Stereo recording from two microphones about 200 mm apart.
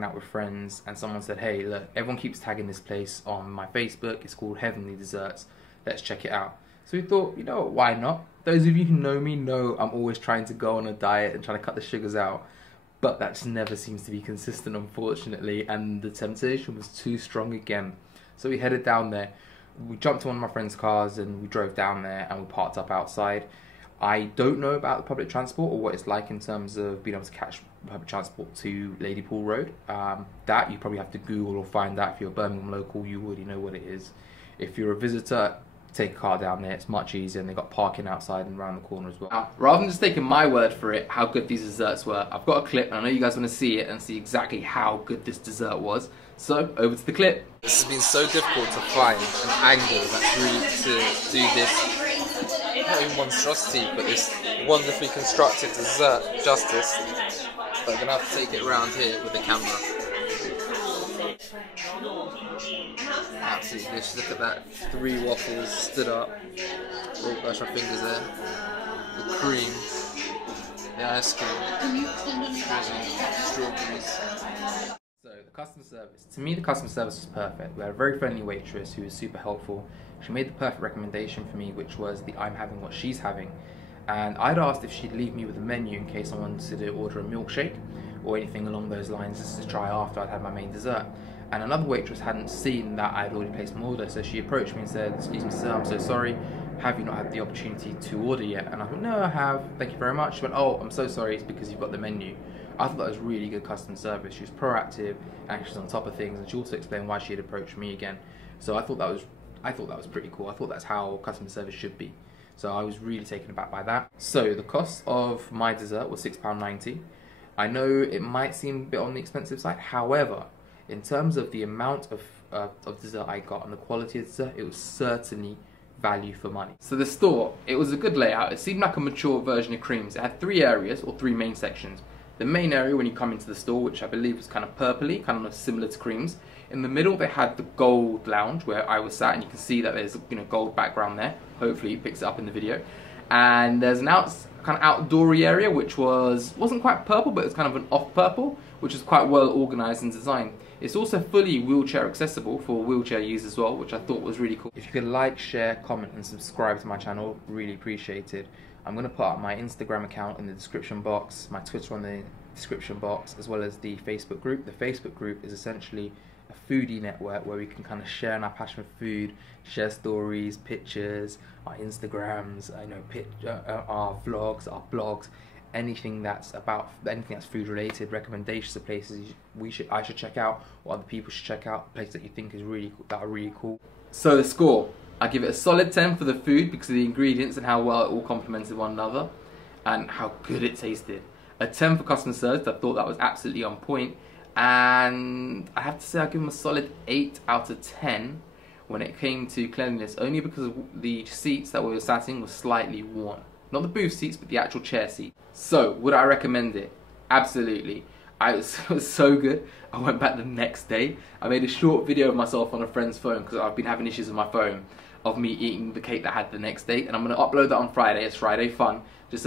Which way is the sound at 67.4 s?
20° left (ahead or behind).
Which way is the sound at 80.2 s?
5° right (ahead or behind).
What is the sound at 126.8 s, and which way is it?
Speech, 5° right (ahead or behind).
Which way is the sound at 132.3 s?
5° right (ahead or behind).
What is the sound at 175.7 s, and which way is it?
Speech, centre (ahead or behind).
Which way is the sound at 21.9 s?
5° left (ahead or behind).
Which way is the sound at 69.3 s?
20° left (ahead or behind).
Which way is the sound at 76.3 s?
5° right (ahead or behind).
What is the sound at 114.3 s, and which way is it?
Speech, 5° left (ahead or behind).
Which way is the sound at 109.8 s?
Centre (ahead or behind).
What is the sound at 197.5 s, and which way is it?
Speech, 5° right (ahead or behind).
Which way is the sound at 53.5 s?
Centre (ahead or behind).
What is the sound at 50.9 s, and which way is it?
Speech, 5° left (ahead or behind).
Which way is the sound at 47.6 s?
20° right (ahead or behind).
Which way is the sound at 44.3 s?
Centre (ahead or behind).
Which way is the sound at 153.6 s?
Centre (ahead or behind).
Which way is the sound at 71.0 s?
15° left (ahead or behind).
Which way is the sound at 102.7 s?
Centre (ahead or behind).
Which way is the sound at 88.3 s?
Centre (ahead or behind).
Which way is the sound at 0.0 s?
5° left (ahead or behind).